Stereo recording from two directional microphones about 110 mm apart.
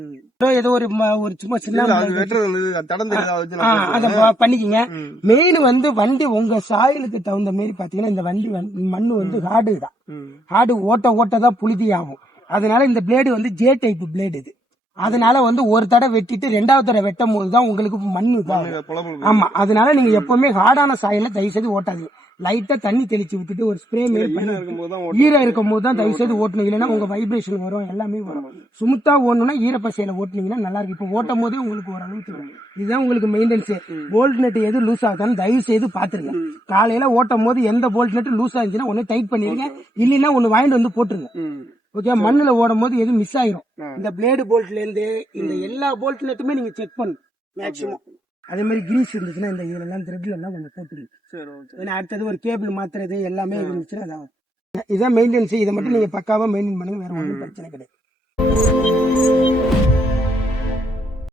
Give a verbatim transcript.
ஏதோ ஒரு ஒரு சும்மா சின்ன அத பண்ணிக்கீங்க. மெயின் வந்து வண்டி உங்க சாயலுக்கு தகுந்த மாதிரி பாத்தீங்கன்னா இந்த வண்டி மண்ணு வந்து ஹார்டு தான், ஹார்டு ஓட்ட ஓட்டதான் புழுதி ஆகும். அதனால இந்த பிளேடு வந்து ஜே டைப் பிளேடு இது. அதனால வந்து ஒரு தடவை வெட்டிட்டு ரெண்டாவது தடவை வெட்டும் போதுதான் உங்களுக்கு மண்ணு இதாகும். ஆமா, அதனால நீங்க எப்பவுமே ஹார்டான சாயல தயவு செய்து ஓட்டாதீங்க. லைட்டா தண்ணி தெளிச்சு விட்டுட்டு ஒரு ஸ்ப்ரே மேல் ஈரம் இருக்கும் போது தான் தயவு செய்து ஓட்டணும். இல்லைன்னா உங்க வைப்ரேஷன் வரும், எல்லாமே வரும். சுமுத்தா ஓடணும்னா ஈரப்பசையில ஓட்டினீங்கன்னா நல்லா இருக்கு. இப்ப ஓட்டும் போதே உங்களுக்கு ஓரளவுக்கு வரும். இதுதான் உங்களுக்கு மெயின்டெனன்ஸ். போல்ட் நெட் எது லூஸ் ஆகுதான்னு தயவு செய்து பாத்துருங்க. காலையில ஓட்டும் போது எந்த போல்ட் நெட் லூஸ் ஆகுதுன்னா ஒன்னு டைட் பண்ணிருங்க, இல்லைன்னா ஒன்னு வாங்கிட்டு வந்து போட்டுருங்க. ஓகே, மண்ணுல ஓடும் போது எதுவும் மிஸ் ஆயிரும். இந்த பிளேடு போல்ட்ல இருந்து இந்த எல்லா போல்ட் நெட்டுமே நீங்க செக் பண்ணணும் மேக்சிமம். அதே மாதிரி கிரீஸ் இருந்துச்சுன்னா இந்த இதுல எல்லாம் த்ரெட்ல எல்லாம் கொஞ்சம் போட்டுருங்க. ஏன்னா அடுத்தது ஒரு கேபிள் மாத்துறது எல்லாமே இருந்துச்சுன்னா அதான் இதான் மெயின்டெனன்ஸ். இதை மட்டும் நீங்க பக்காவா மெயின்டைன் பண்ணுங்க, வேற ஒன்றும் பிரச்சனை கிடையாது.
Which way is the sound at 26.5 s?
30° left (ahead or behind).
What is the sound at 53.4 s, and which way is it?
A man's voice, 30° left (ahead or behind).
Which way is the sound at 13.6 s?
30° left (ahead or behind).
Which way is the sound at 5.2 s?
35° left (ahead or behind).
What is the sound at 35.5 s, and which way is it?
Speech, 20° left (ahead or behind).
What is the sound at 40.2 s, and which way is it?
A man's voice, 35° left (ahead or behind).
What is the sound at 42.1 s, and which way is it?
A man's voice, 30° left (ahead or behind).